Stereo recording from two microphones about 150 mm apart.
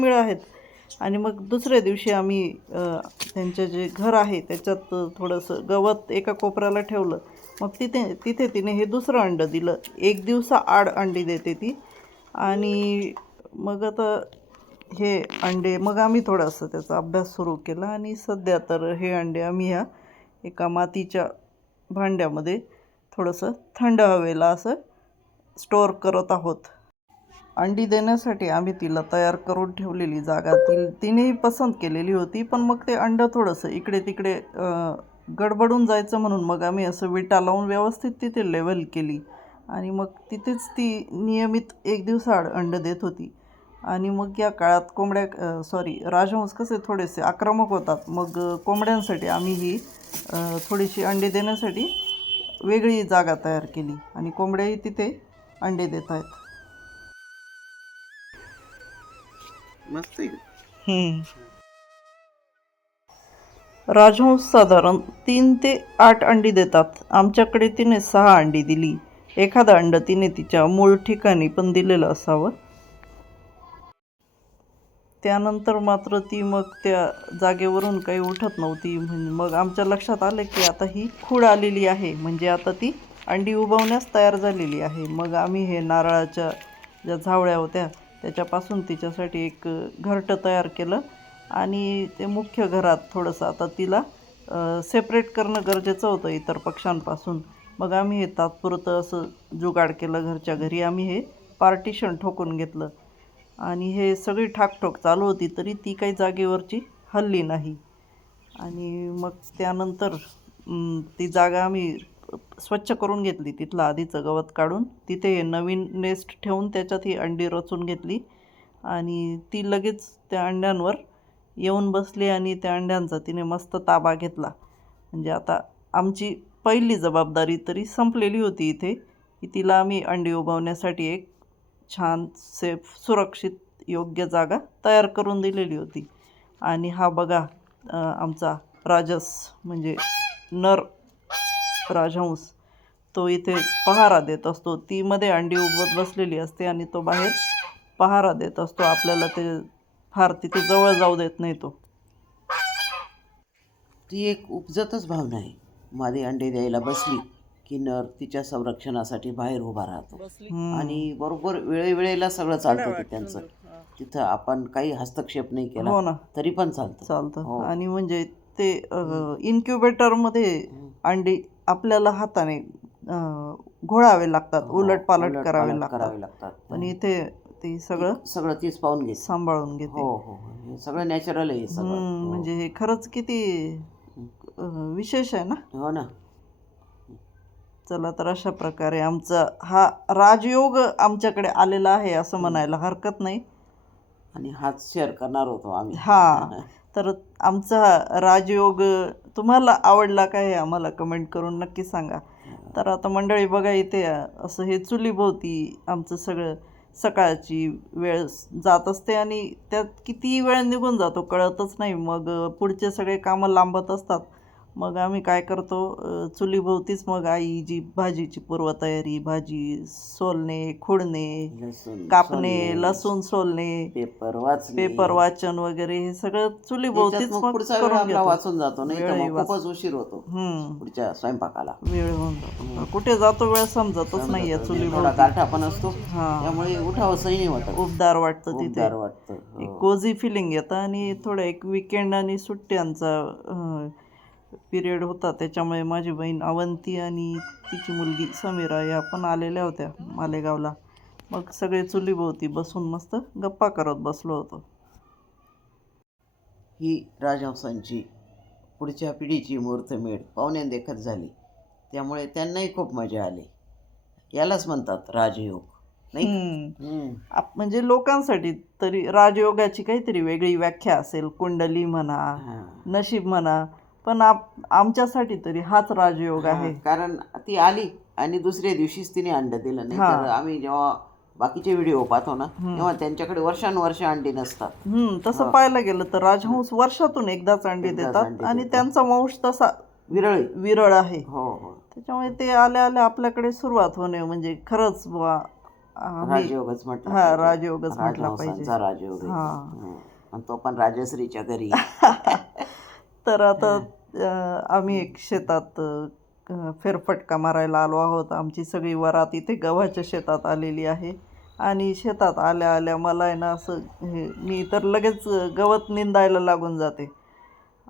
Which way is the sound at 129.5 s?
15° left (ahead or behind).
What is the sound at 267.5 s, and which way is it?
Speech, 30° left (ahead or behind).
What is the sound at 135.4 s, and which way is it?
Speech, centre (ahead or behind).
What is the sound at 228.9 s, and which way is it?
Speech, 10° left (ahead or behind).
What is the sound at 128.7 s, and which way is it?
Speech, centre (ahead or behind).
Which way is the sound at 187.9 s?
20° left (ahead or behind).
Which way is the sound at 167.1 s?
25° left (ahead or behind).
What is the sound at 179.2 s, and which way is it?
Speech, 15° left (ahead or behind).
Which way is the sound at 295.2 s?
15° left (ahead or behind).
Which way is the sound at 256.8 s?
5° right (ahead or behind).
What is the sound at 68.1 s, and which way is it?
Speech, 10° left (ahead or behind).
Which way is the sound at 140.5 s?
5° left (ahead or behind).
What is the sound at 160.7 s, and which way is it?
Speech, centre (ahead or behind).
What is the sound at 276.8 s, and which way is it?
Speech, 10° right (ahead or behind).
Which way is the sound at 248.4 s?
15° left (ahead or behind).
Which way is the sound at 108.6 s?
20° left (ahead or behind).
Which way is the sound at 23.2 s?
5° left (ahead or behind).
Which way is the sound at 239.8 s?
15° left (ahead or behind).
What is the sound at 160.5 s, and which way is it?
Speech, 20° left (ahead or behind).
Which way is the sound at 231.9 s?
15° left (ahead or behind).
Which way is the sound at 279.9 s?
20° left (ahead or behind).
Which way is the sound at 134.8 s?
Centre (ahead or behind).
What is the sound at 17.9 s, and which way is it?
Speech, centre (ahead or behind).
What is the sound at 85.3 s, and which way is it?
Speech, 20° left (ahead or behind).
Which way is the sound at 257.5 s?
20° left (ahead or behind).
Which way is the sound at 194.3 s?
15° right (ahead or behind).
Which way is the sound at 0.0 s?
15° left (ahead or behind).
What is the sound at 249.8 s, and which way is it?
Speech, 20° left (ahead or behind).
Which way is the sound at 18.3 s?
15° left (ahead or behind).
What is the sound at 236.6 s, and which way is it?
Speech, 15° right (ahead or behind).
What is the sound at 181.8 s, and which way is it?
Speech, 15° left (ahead or behind).